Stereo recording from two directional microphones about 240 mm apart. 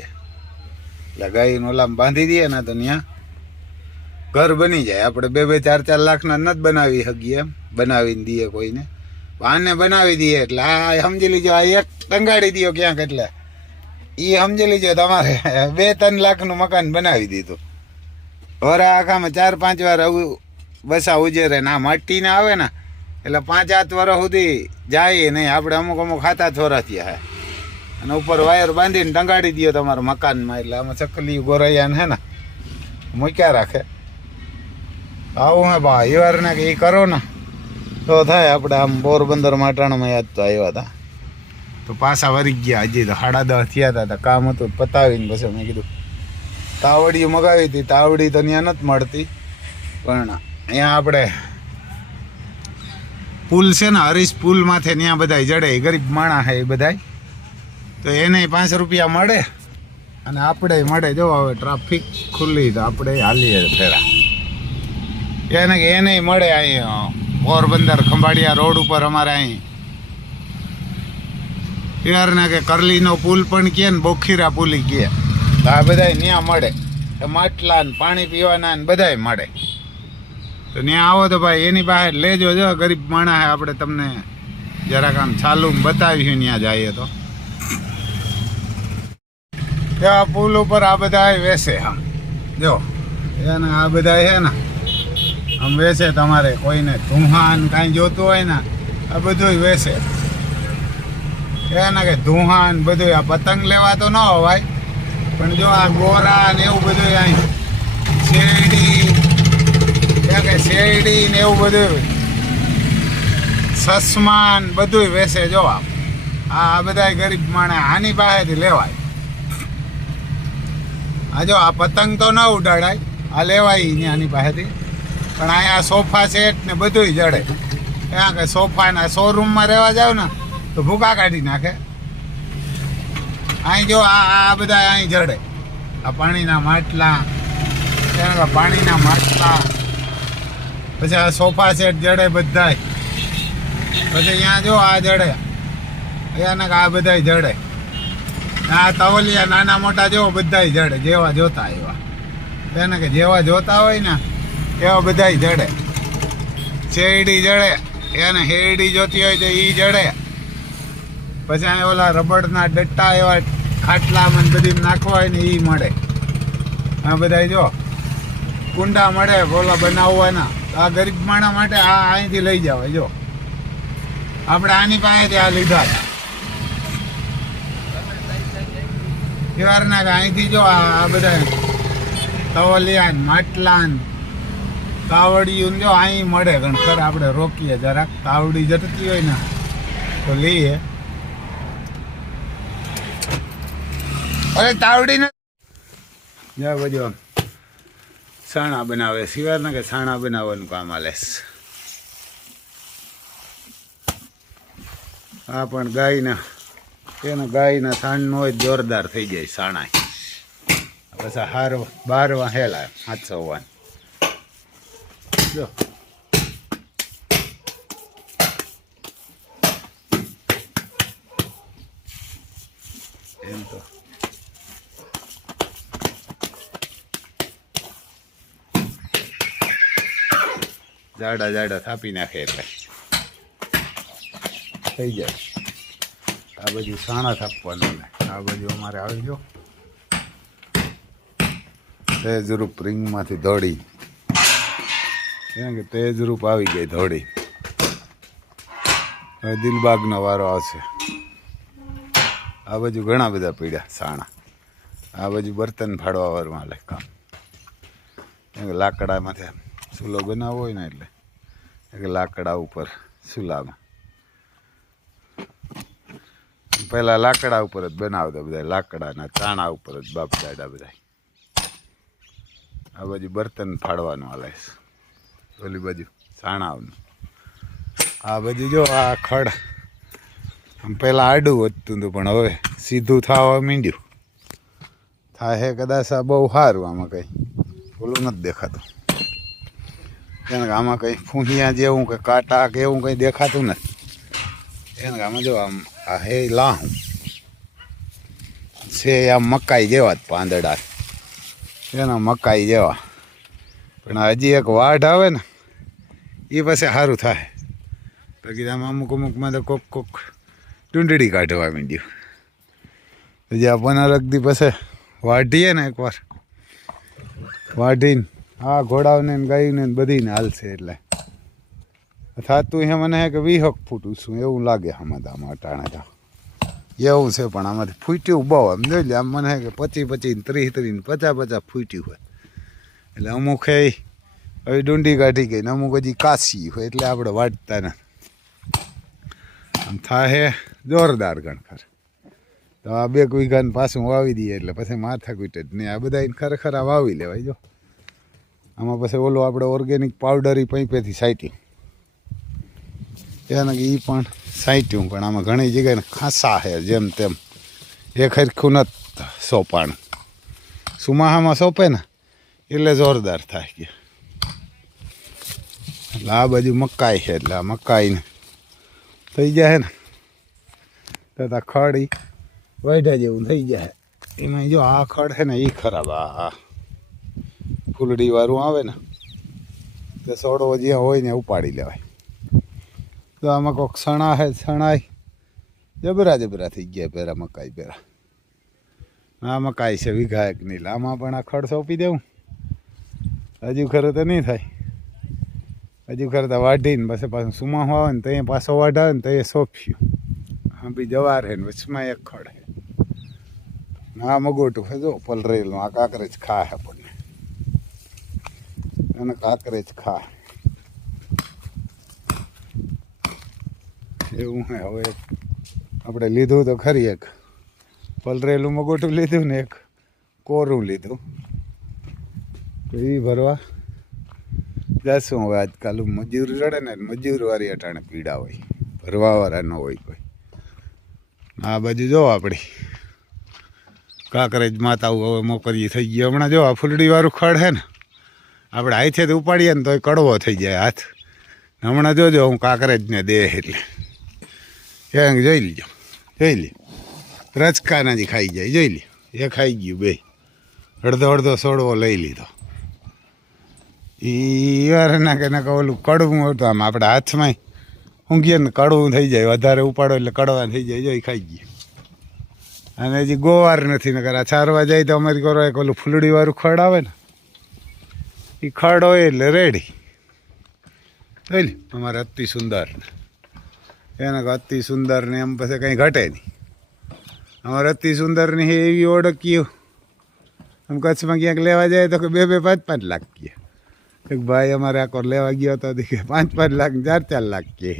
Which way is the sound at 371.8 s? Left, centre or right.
Centre.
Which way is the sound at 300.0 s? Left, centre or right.
Left.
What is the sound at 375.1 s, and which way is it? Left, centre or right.
Speech, centre.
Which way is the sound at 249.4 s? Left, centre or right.
Centre.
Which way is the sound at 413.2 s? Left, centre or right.
Left.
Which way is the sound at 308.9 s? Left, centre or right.
Left.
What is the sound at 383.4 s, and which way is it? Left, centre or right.
Speech, centre.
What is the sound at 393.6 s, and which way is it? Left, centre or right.
Speech, centre.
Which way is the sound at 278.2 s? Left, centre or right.
Centre.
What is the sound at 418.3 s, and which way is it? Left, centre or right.
Speech, centre.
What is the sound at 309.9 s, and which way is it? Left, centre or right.
A man's voice, centre.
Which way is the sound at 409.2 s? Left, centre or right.
Centre.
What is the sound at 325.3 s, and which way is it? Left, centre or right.
Speech, centre.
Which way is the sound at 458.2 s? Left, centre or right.
Centre.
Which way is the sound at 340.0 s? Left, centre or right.
Left.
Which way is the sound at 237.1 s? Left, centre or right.
Centre.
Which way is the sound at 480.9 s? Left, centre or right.
Centre.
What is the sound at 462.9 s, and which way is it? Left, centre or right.
Speech, centre.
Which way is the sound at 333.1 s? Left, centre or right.
Centre.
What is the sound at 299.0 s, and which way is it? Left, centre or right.
Speech, centre.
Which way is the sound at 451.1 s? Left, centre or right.
Centre.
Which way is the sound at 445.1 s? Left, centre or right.
Centre.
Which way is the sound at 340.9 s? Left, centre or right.
Centre.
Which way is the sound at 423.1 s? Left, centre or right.
Centre.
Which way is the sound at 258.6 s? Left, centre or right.
Centre.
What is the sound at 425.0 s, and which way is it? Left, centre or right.
Speech, centre.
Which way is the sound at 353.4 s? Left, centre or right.
Centre.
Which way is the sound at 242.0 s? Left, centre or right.
Centre.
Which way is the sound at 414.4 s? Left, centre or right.
Centre.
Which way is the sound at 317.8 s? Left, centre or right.
Centre.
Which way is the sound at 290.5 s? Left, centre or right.
Centre.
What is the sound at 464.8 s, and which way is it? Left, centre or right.
Speech, centre.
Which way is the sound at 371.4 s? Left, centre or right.
Centre.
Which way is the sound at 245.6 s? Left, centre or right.
Centre.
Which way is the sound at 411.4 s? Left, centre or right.
Left.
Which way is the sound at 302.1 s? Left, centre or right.
Centre.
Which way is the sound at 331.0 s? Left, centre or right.
Left.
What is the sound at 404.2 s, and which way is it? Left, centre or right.
Speech, centre.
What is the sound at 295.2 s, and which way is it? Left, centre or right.
Speech, centre.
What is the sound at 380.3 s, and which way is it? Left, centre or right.
Speech, centre.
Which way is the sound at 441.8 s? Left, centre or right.
Centre.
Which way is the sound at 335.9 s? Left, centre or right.
Centre.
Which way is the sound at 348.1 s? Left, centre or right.
Centre.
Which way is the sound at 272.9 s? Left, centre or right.
Centre.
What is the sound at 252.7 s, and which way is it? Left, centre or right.
Speech, centre.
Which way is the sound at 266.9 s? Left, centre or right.
Centre.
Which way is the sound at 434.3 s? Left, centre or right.
Centre.